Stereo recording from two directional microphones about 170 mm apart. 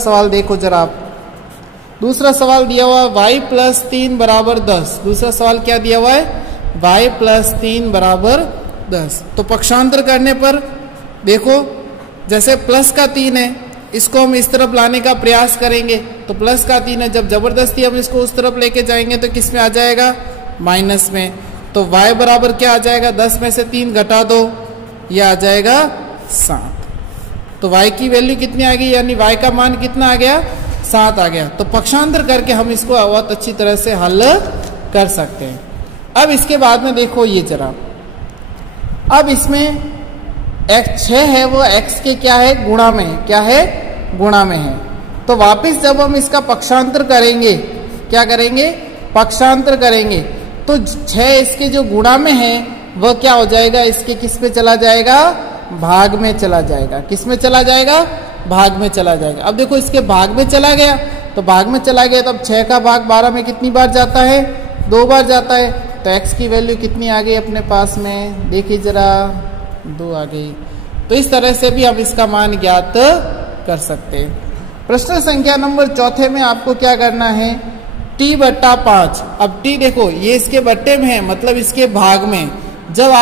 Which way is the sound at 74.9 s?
20° right (ahead or behind).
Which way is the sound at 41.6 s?
25° right (ahead or behind).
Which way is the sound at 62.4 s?
25° right (ahead or behind).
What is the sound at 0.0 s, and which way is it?
A man's voice, 20° right (ahead or behind).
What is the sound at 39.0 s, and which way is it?
A woman's voice, 25° right (ahead or behind).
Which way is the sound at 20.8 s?
55° right (ahead or behind).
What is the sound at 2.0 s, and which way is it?
A man's voice, 25° right (ahead or behind).